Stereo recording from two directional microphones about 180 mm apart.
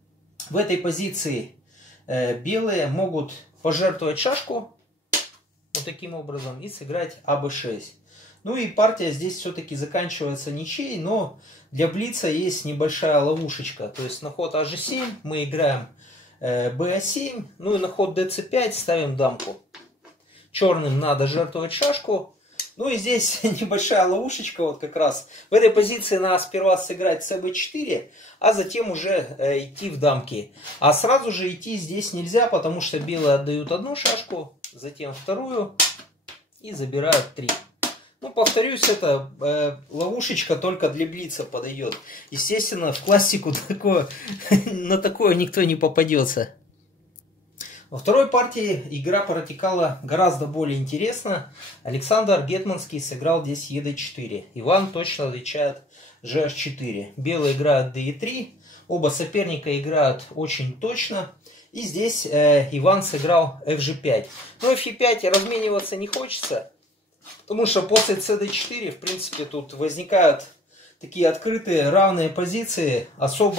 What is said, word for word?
В этой позиции э, белые могут пожертвовать шашку вот таким образом и сыграть а бэ шесть. Ну и партия здесь все-таки заканчивается ничьей, но для блица есть небольшая ловушечка. То есть на ход а же семь мы играем э, бэ а семь, ну и на ход дэ цэ пять ставим дамку. Черным надо жертвовать шашку. Ну и здесь небольшая ловушечка вот как раз. В этой позиции надо сперва сыграть цэ бэ четыре, а затем уже э, идти в дамки. А сразу же идти здесь нельзя, потому что белые отдают одну шашку, затем вторую и забирают три. Ну, повторюсь, это э, ловушечка только для блица подойдет. Естественно, в классику такое, на такое никто не попадется. Во второй партии игра протекала гораздо более интересно. Александр Гетманский сыграл здесь е дэ четыре. Иван точно отвечает же аш четыре. Белые играют дэ е три. Оба соперника играют очень точно. И здесь э, Иван сыграл эф же пять. Но эф е пять размениваться не хочется. Потому что после цэ дэ четыре, в принципе, тут возникают такие открытые равные позиции. Особо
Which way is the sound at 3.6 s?
35° left (ahead or behind).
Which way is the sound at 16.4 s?
40° left (ahead or behind).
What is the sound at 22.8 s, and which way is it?
Speech, 45° left (ahead or behind).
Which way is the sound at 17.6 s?
30° left (ahead or behind).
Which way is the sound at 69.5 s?
40° left (ahead or behind).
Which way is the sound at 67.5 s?
35° left (ahead or behind).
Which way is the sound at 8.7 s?
45° left (ahead or behind).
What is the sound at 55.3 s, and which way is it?
Speech, 40° left (ahead or behind).